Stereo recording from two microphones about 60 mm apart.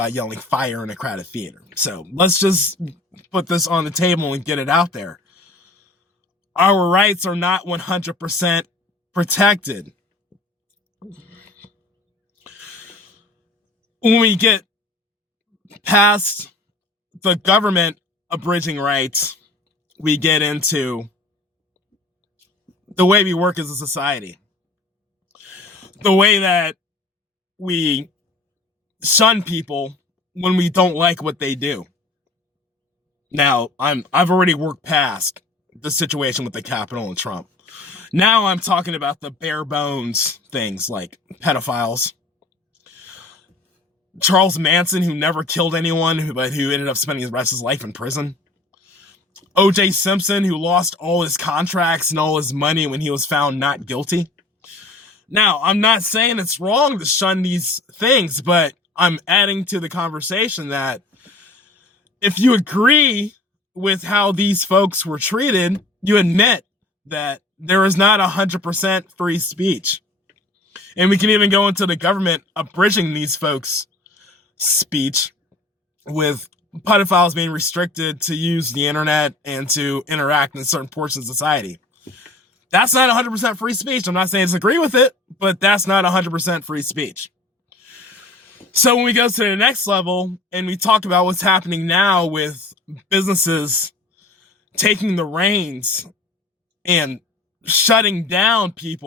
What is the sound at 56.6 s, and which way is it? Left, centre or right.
Speech, centre.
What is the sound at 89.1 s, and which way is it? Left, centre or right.
Speech, right.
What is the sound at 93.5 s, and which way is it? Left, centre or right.
Speech, right.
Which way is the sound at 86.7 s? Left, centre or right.
Right.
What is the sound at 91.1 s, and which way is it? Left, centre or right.
Speech, right.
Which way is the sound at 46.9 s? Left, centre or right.
Right.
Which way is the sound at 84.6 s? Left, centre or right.
Right.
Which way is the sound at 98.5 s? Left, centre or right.
Centre.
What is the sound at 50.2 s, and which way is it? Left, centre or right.
Speech, centre.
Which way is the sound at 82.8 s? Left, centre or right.
Right.